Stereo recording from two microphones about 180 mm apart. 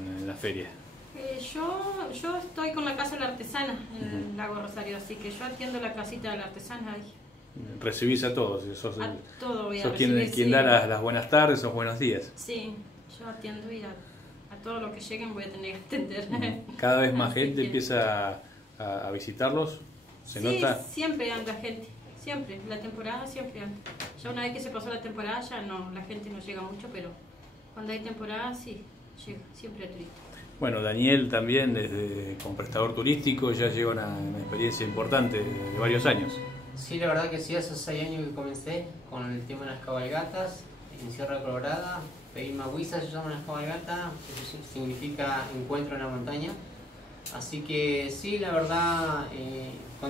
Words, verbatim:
en la feria? Eh, yo, yo estoy con la Casa de la Artesana en uh-huh. el Lago Rosario, así que yo atiendo la casita de la artesana ahí. ¿Recibís a todos? ¿Sos, a el, todo voy a sos recibir, quien, quien sí. da las, las buenas tardes o buenos días? Sí, yo atiendo y a, a todo lo que lleguen voy a tener que atender. ¿Cada vez más gente que... empieza a, a visitarlos? ¿Se sí, nota? Siempre anda gente, siempre, la temporada siempre anda. Ya una vez que se pasó la temporada ya no, la gente no llega mucho, pero cuando hay temporada sí, llega, siempre hay turistas. Bueno, Daniel también desde como prestador turístico ya lleva una, una experiencia importante de, de varios años. Sí, la verdad que sí, hace seis años que comencé con el tema de las cabalgatas en Sierra Colorada. Peimahuiza se llaman las cabalgatas, eso significa encuentro en la montaña. Así que sí, la verdad, eh,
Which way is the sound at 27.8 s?
5° left (ahead or behind).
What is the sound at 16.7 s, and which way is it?
A man's voice, 15° left (ahead or behind).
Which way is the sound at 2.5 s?
5° left (ahead or behind).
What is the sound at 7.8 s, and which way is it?
Speech, 10° left (ahead or behind).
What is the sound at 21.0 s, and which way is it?
A woman's voice, 5° left (ahead or behind).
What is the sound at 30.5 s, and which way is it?
A man's voice, 15° left (ahead or behind).